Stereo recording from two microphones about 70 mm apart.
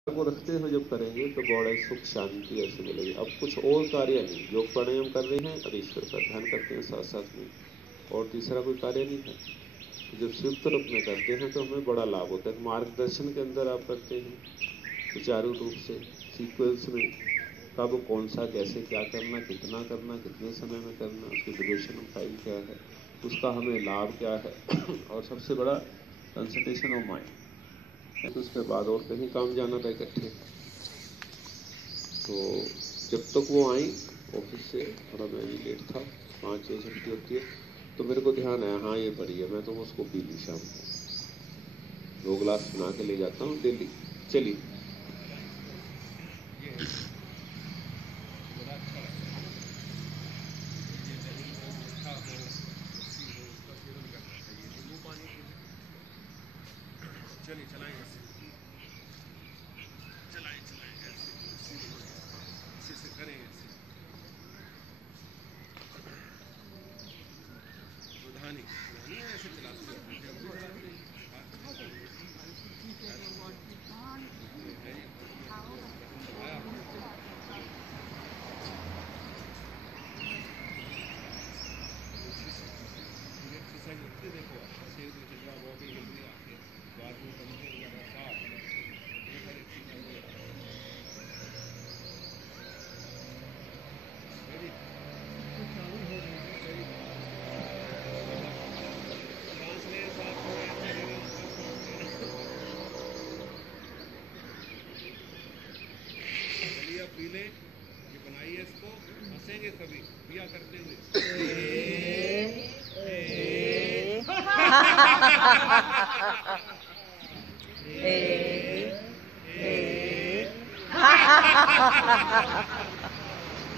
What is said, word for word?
को रखते हुए जब करेंगे तो बड़े सुख शांति ऐसे मिलेगी। अब कुछ और कार्य नहीं, योग प्राणायाम कर रहे हैं और ईश्वर का ध्यान करते हैं साथ साथ में, और तीसरा कोई कार्य नहीं है। जब संयुक्त रूप में करते हैं तो हमें बड़ा लाभ होता है। मार्गदर्शन के अंदर आप करते हैं सुचारू रूप से सीक्वेंस में, कब कौन सा कैसे क्या करना, कितना करना, कितने समय में करना, उसकी ड्यूरेशन ऑफ टाइम क्या है, उसका हमें लाभ क्या है, और सबसे बड़ा कंसंट्रेशन ऑफ माइंड। तो उसके बाद और कहीं काम जाना था इकट्ठे, तो जब तक वो आई ऑफिस से, थोड़ा मैं भी लेट था, पाँच छः छुट्टी होती है, तो मेरे को ध्यान आया हाँ ये पड़ी है, मैं तो उसको पी ली शाम को, दो गिलास बना के ले जाता हूँ डेली। चलिए चलिए चलाएंगे चलाएं चलाएंगे ऐसे से करेंगे। प्रधानी प्रधानी ऐसे चलाते हैं, देखो पीले ये बनाइए, इसको हंसेंगे सभी पिया करते हुए।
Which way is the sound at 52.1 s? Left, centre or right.
Centre.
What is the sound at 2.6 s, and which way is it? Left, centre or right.
Speech, left.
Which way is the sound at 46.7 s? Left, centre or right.
Left.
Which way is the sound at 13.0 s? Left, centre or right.
Left.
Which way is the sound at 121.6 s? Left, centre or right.
Centre.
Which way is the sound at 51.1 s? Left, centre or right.
Centre.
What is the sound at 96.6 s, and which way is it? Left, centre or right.
Vehicle, centre.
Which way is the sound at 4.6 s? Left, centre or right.
Left.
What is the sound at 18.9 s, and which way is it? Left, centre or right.
A man's voice, left.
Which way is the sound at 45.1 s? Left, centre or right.
Centre.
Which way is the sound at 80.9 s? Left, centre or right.
Centre.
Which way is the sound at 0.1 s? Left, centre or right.
Left.